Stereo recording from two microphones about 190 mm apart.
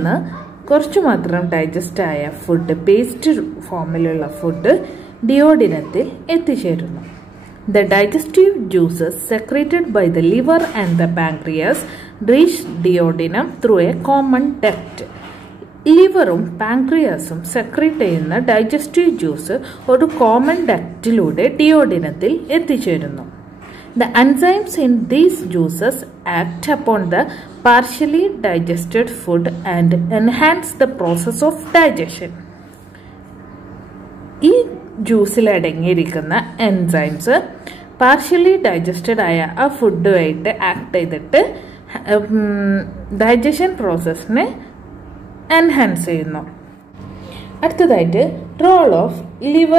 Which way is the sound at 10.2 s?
5° right (ahead or behind).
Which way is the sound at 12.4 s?
35° left (ahead or behind).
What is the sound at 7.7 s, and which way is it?
A woman's voice, 35° left (ahead or behind).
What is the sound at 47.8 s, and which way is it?
A woman's voice, 10° left (ahead or behind).